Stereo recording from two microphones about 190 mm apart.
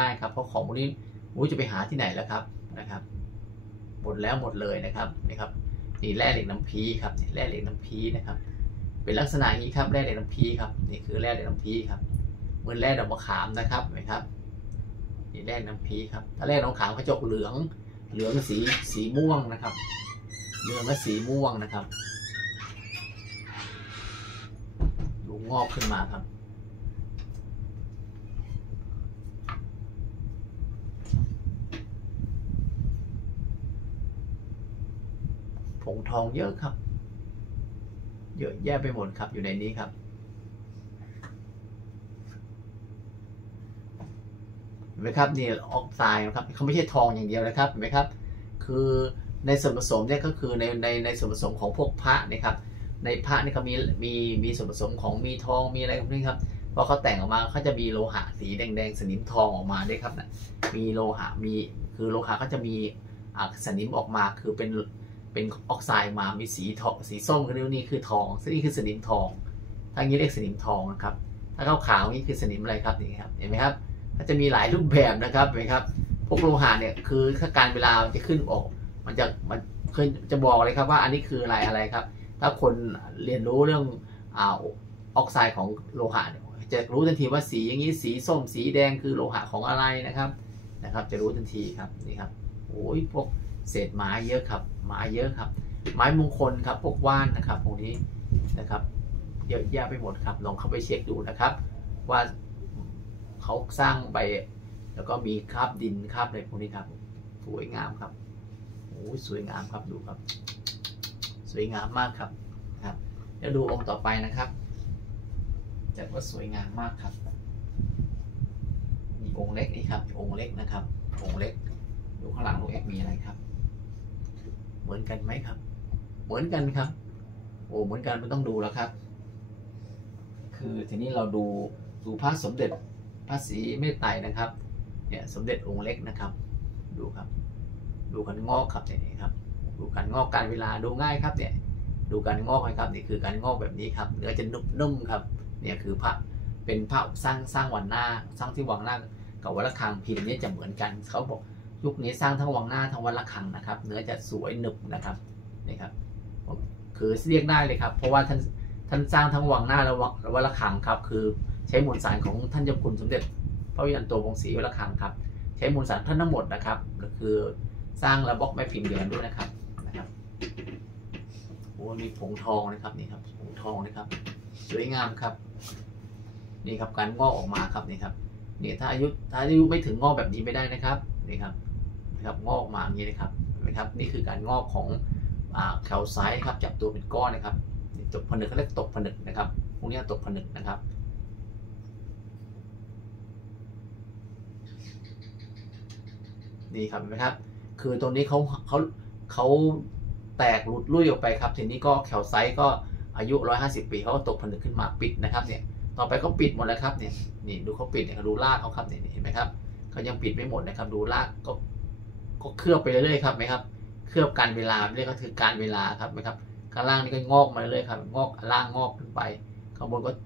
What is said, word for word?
ได้ครับเพราะของพวกนี้ผมจะไปหาที่ไหนแล้วครับนะครับหมดแล้วหมดเลยนะครับนี่ครับนี่แร่เหล็กน้ำพีครับแร่เหล็กน้ำพีนะครับเป็นลักษณะอย่างนี้ครับแร่เหล็กน้ำพีครับนี่คือแร่เหล็กน้ำพีครับเหมือนแร่ดอกมะขามนะครับเห็นไหมครับนี่แร่น้ำพีครับถ้าแร่ดอกมะขามเขาจะออกเหลืองเหลืองสีสีม่วงนะครับเหลืองและสีม่วงนะครับดูงอกขึ้นมาครับผงทองเยอะครับเยอะแยะไปหมดครับอยู่ในนี้ครับเห็นไหมครับนี่ออกไซด์นะครับเขาไม่ใช่ทองอย่างเดียวนะครับเห็นไหมครับคือในส่วนผสมเนี่ยก็คือในในในส่วนผสมของพวกพระนะครับในพระนี่เขามีมีมีส่วนผสมของมีทองมีอะไรพวกนี้ครับพอเขาแต่งออกมาเขาจะมีโลหะสีแดงๆสนิมทองออกมาด้วยครับนะมีโลหะมีคือโลหะก็จะมีสนิมออกมาคือเป็นเป็นออกไซด์มามีสีทองสีส้มก็เรียกว่านี่คือทองซึ่งนี่คือสนิมทองถ้างี้เรียกสนิมทองนะครับถ้าขาวๆนี่คือสนิมอะไรครับนี่ครับเห็นไหมครับก็จะมีหลายรูปแบบนะครับเห็นไหมครับพวกโลหะเนี่ยคือถ้าการเวลาจะขึ้นออกมันจะมันเคยจะบอกเลยครับว่าอันนี้คืออะไรอะไรครับถ้าคนเรียนรู้เรื่องอ่าออกไซด์ของโลหะเนี่ยจะรู้ทันทีว่าสีอย่างนี้สีส้มสีแดงคือโลหะของอะไรนะครับนะครับจะรู้ทันทีครับนี่ครับโอ้ยพวกเศษไม้เยอะครับไม้เยอะครับไม้มงคลครับพวกว่านนะครับพวกนี้นะครับเยอะแยะไปหมดครับลองเข้าไปเช็คดูนะครับว่าเขาสร้างไปแล้วก็มีคราบดินคราบอะไรพวกนี้ครับสวยงามครับโอ้ยสวยงามครับดูครับสวยงามมากครับครับเดี๋ยวดูองค์ต่อไปนะครับจัดว่าสวยงามมากครับมีองค์เล็กนี่ครับองค์เล็กนะครับองค์เล็กดูข้างหลังลูกเอ็กมีอะไรครับเหมือนกันไหมครับเหมือนกันครับโอ้เหมือนกันไม่ต้องดูแล้วครับคือทีนี้เราดูดูพระสมเด็จพระศรีเมตไตรนะครับเนี่ยสมเด็จองค์เล็กนะครับดูครับดูการงอกครับเนี่ยครับดูการงอกการเวลาดูง่ายครับเนี่ยดูการงอกนะครับนี่คือการงอกแบบนี้ครับเนื้อจะนุ่มๆครับเนี่ยคือพระเป็นพระสร้างสร้างวันหน้าสร้างที่วังหน้ากับวัดระฆังพิมพ์นี้จะเหมือนกันเขาบอกยุคนี้สร้างทั้งวังหน้าทั้งวัดระฆังนะครับเนื้อจะสวยหนึบนะครับนี่ครับคือเรียกได้เลยครับเพราะว่าท่านท่านสร้างทั้งวังหน้าและวัดระฆังครับคือใช้มวลสารของท่านเจ้าคุณสมเด็จพระวิญญาณโตวงศรีวัดระฆังครับใช้มวลสารท่านทั้งหมดนะครับก็คือสร้างและบล็อกแม่พิมพ์เดียวกันด้วยนะครับนะครับโอ้มีผงทองนะครับนี่ครับผงทองนะครับสวยงามครับนี่ครับการงอกออกมาครับนี่ครับนี่ถ้าอายุถ้าอายุไม่ถึงงอกแบบนี้ไม่ได้นะครับนี่ครับนะครับงอกมาอย่างนี้นะครับเห็นไหมครับนี่คือการงอกของแคลไซต์ครับจับตัวเป็นก้อนนะครับตกผนึกเขาเรียกตกผนึกนะครับพวกนี้ตกผนึกนะครับนี่ครับเห็นไหมครับคือตรงนี้เขาเขาเขาแตกหลุดลุ่ยออกไปครับทีนี้ก็แคลไซต์ก็อายุหนึ่งร้อยห้าสิบปีเขาก็ตกผนึกขึ้นมาปิดนะครับเนี่ยต่อไปก็ปิดหมดแล้วครับเนี่ยนี่ดูเขาปิดเนี่ยดูรากเขาครับเนี่ยเห็นไหมครับเขายังปิดไม่หมดนะครับดูรากก็ก็เคลือบไปเรื่อยๆครับไหมครับเคลือบการเวลาเรียกก็คือการเวลาครับไหมครับข้างล่างนี่ก็งอกมาเรื่อยๆครับงอกล่างงอกขึ้นไปข้างบนก็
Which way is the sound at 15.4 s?
15° left (ahead or behind).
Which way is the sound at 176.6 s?
20° left (ahead or behind).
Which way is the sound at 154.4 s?
20° left (ahead or behind).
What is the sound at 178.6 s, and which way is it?
Speech, 20° left (ahead or behind).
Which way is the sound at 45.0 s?
15° left (ahead or behind).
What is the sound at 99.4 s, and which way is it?
Speech, 15° left (ahead or behind).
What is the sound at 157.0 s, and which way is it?
Speech, 20° left (ahead or behind).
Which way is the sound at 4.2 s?
15° left (ahead or behind).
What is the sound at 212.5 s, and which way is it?
Speech, 20° left (ahead or behind).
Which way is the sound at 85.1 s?
15° left (ahead or behind).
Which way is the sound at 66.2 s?
15° left (ahead or behind).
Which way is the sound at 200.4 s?
20° left (ahead or behind).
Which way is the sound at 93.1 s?
15° left (ahead or behind).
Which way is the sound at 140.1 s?
15° left (ahead or behind).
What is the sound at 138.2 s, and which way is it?
Speech, 20° left (ahead or behind).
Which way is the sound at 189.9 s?
20° left (ahead or behind).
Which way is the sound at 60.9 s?
15° left (ahead or behind).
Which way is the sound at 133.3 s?
20° left (ahead or behind).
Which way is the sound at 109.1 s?
15° left (ahead or behind).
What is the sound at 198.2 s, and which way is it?
Speech, 20° left (ahead or behind).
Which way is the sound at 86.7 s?
15° left (ahead or behind).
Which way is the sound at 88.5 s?
15° left (ahead or behind).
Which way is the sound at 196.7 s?
15° left (ahead or behind).